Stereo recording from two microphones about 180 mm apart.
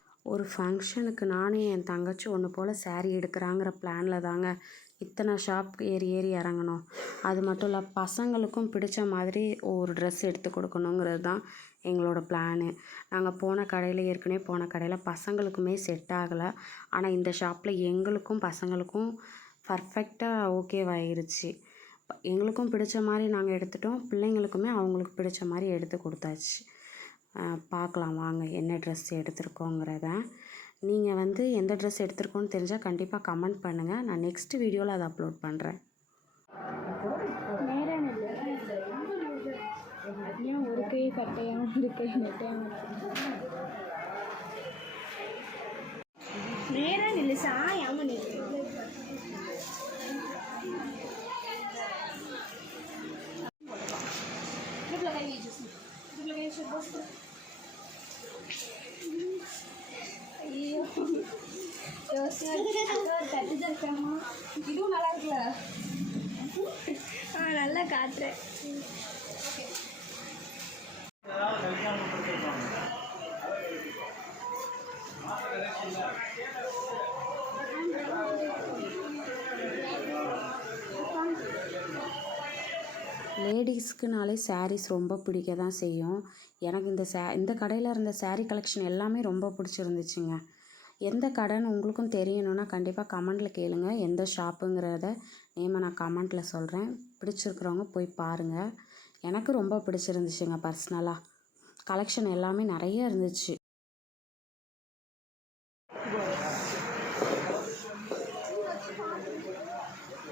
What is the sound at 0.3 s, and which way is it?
Speech, 20° left (ahead or behind).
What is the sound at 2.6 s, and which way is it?
Speech, 20° left (ahead or behind).